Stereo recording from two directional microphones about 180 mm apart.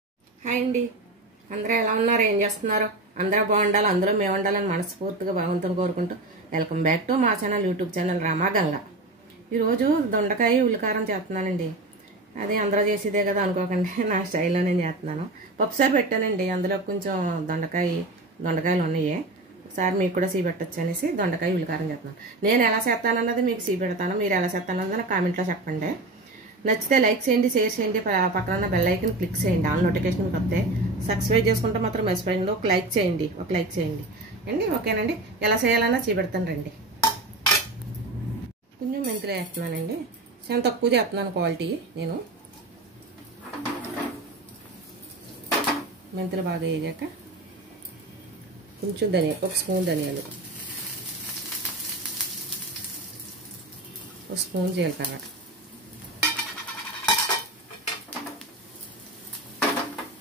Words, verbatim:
Hi అండి, అందరూ ఎలా ఉన్నారు? ఏం చేస్తున్నారు? అందరూ బాగుండాలి, అందులో మేము ఉండాలని మనస్ఫూర్తిగా భగవంతుని కోరుకుంటూ వెల్కమ్ బ్యాక్ టు మా channel, YouTube channel Rama Ganga. ఈరోజు దొండకాయ ఉల్లికారం చేస్తున్నానండి. అది అందరూ చేసేదే కదా అనుకోకండి, నా స్టైల్లో నేను చేస్తున్నాను. పప్పుసారి పెట్టానండి, అందులో కొంచెం దొండకాయ దొండకాయలు ఉన్నాయి. ఒకసారి మీకు కూడా సీ పెట్టచ్చు అనేసి దొండకాయ ఉల్లికారం చేస్తున్నాను. నేను ఎలా చేస్తానన్నది మీకు సీ పెడతాను, మీరు ఎలా చేస్తానన్నది నాకు కామెంట్లో చెప్పండి. నచ్చితే లైక్ చేయండి, షేర్ చేయండి, పక్కన బెల్ ఐకన్ క్లిక్ చేయండి, ఆల్ నోటిఫికేషన్ మీకు వస్తే. సబ్స్క్రైబ్ చేసుకుంటే మాత్రం మర్చిపోయింది, ఒక లైక్ చేయండి, ఒక లైక్ చేయండి అండి. ఓకేనండి, ఎలా చేయాలన్నా చూపెడతాను రండి. కొంచెం మెంతులు వేస్తున్నానండి, చాలా తక్కువ చేస్తున్నాను క్వాలిటీ. నేను మెంతులు బాగా వేయాక కొంచెం ధనియా, ఒక స్పూన్ ధనియాలు, ఒక స్పూన్ జీలకర్ర,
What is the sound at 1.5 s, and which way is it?
Speech, 45° right (ahead or behind).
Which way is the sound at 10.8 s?
45° right (ahead or behind).